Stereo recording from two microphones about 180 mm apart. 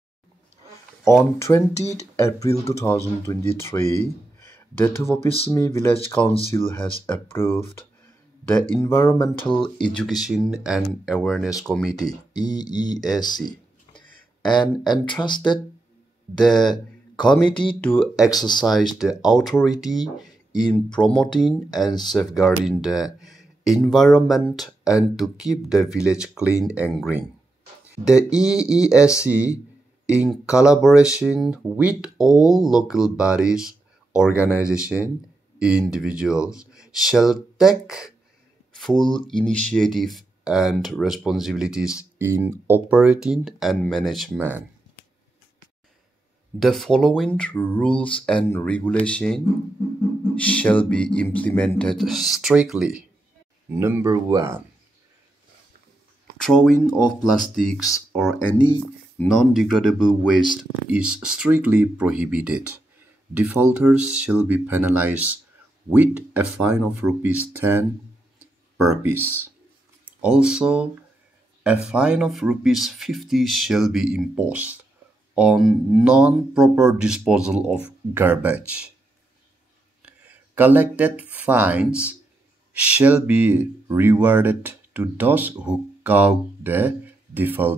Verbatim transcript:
On twentieth April two thousand twenty-three, Detuvopissimi Village Council has approved the Environmental Education and Awareness Committee (E E A C) and entrusted the committee to exercise the authority in promoting and safeguarding the environment and to keep the village clean and green. The E E A C, in collaboration with all local bodies, organizations, individuals, shall take full initiative and responsibilities in operating and management. The following rules and regulations shall be implemented strictly. Number one, throwing of plastics or any non-degradable waste is strictly prohibited. Defaulters shall be penalized with a fine of rupees ten per piece. Also, a fine of rupees fifty shall be imposed on non-proper disposal of garbage. Collected fines shall be rewarded to those who caught the default.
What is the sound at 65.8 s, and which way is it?
Speech, 10° right (ahead or behind).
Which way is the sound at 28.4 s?
5° right (ahead or behind).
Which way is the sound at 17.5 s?
30° left (ahead or behind).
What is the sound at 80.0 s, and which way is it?
Speech, 10° right (ahead or behind).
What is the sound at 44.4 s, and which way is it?
Speech, 10° right (ahead or behind).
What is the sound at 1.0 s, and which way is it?
Speech, 15° left (ahead or behind).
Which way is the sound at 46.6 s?
Centre (ahead or behind).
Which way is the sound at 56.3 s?
Centre (ahead or behind).